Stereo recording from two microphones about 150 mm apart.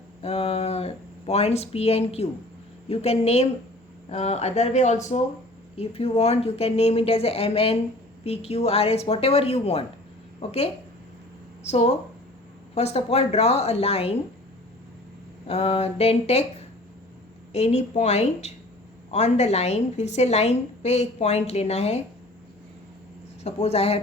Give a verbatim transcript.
uh, points P and Q. You can name uh, other way also. If you want, you can name it as a M N, P Q, R S, whatever you want. Okay. So first of all, draw a line. Uh, then take any point on the line. फिर से line पे एक point लेना है. Suppose I have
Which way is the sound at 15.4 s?
40° left (ahead or behind).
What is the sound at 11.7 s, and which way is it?
Speech, 45° left (ahead or behind).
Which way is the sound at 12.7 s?
45° left (ahead or behind).